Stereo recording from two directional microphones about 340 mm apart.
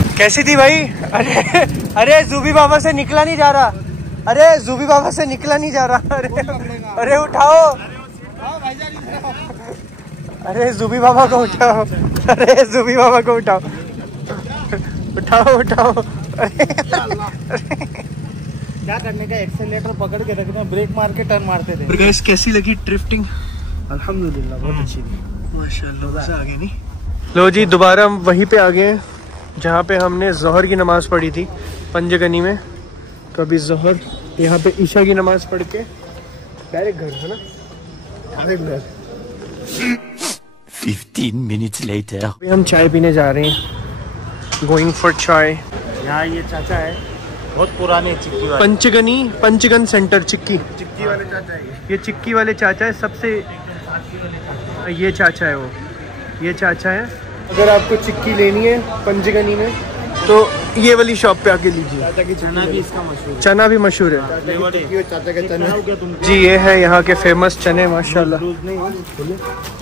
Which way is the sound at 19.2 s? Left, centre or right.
Right.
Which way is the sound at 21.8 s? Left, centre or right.
Left.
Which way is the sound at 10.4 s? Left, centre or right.
Centre.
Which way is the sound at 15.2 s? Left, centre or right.
Centre.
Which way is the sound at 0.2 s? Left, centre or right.
Centre.